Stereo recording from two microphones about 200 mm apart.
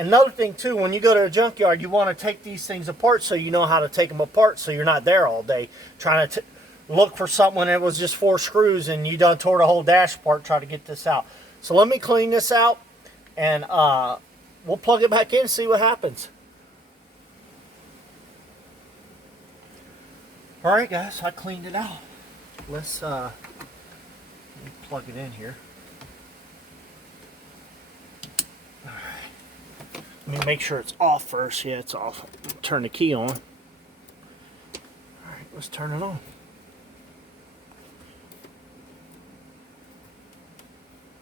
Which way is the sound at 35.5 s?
25° right (ahead or behind).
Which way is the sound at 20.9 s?
20° right (ahead or behind).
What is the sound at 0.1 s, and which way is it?
A man's voice, 15° right (ahead or behind).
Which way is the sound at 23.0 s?
10° right (ahead or behind).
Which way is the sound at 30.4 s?
30° right (ahead or behind).